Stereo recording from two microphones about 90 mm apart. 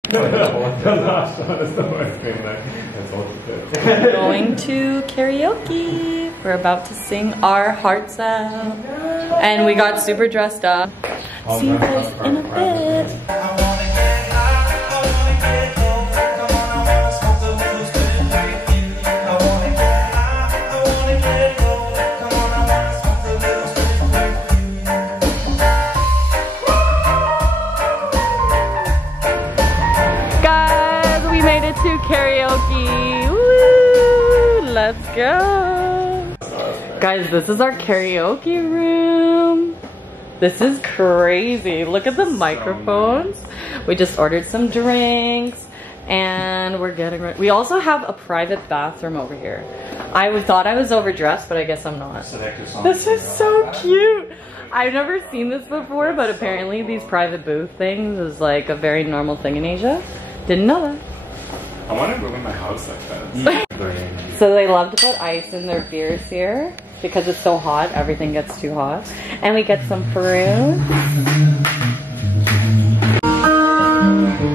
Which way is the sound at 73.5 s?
20° right (ahead or behind).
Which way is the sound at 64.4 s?
15° right (ahead or behind).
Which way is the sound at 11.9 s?
20° left (ahead or behind).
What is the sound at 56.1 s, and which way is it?
Speech, 15° left (ahead or behind).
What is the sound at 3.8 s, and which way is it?
A man's voice, 25° left (ahead or behind).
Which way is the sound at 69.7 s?
15° left (ahead or behind).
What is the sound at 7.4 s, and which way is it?
A woman's voice, 5° right (ahead or behind).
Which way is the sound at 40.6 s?
15° left (ahead or behind).